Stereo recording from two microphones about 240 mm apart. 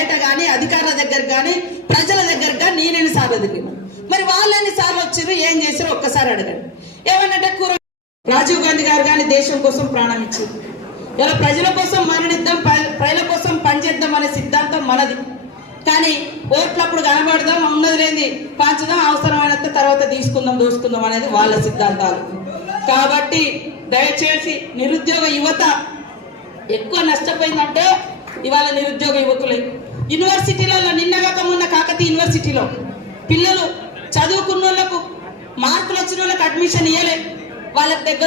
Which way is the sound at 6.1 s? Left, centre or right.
Left.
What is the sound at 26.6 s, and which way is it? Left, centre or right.
A man's voice, left.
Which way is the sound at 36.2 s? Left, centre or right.
Left.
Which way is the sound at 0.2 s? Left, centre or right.
Left.